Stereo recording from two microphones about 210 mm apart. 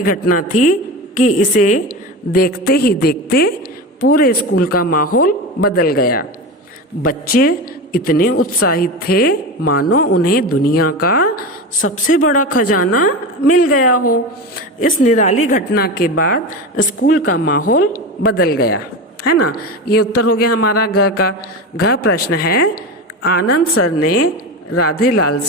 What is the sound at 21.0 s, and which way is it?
Speech, 50° left (ahead or behind).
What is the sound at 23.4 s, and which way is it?
A woman's voice, 90° left.